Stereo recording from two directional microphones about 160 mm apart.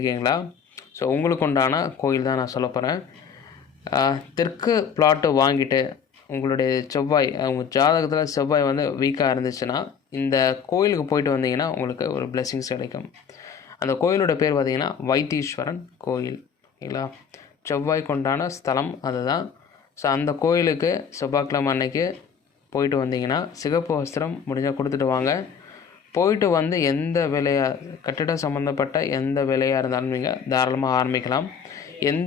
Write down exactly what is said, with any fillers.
ஓகேங்களா. ஸோ உங்களுக்கு உண்டான கோயில் தான் நான் சொல்ல போகிறேன். தெற்கு பிளாட்டு வாங்கிட்டு உங்களுடைய செவ்வாய் உங்கள் ஜாதகத்தில் செவ்வாய் வந்து வீக்காக இருந்துச்சுன்னா இந்த கோயிலுக்கு போயிட்டு வந்தீங்கன்னா உங்களுக்கு ஒரு பிளெஸிங்ஸ் கிடைக்கும். அந்த கோயிலோட பேர் பார்த்திங்கன்னா வைத்தீஸ்வரன் கோயில். ஓகேங்களா. செவ்வாய் கொண்டான ஸ்தலம் அதுதான். ஸோ அந்த கோயிலுக்கு செவ்வாய்க்கிழமை அன்னைக்கு போயிட்டு வந்தீங்கன்னா சிகப்பு வஸ்திரம் முடிஞ்சால் கொடுத்துட்டு வாங்க. போயிட்டு வந்து எந்த வேலையாக கட்டிட சம்மந்தப்பட்ட எந்த வேலையாக இருந்தாலும் நீங்கள் தாராளமாக ஆரம்பிக்கலாம். எந்த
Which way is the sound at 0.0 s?
25° left (ahead or behind).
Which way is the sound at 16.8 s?
20° left (ahead or behind).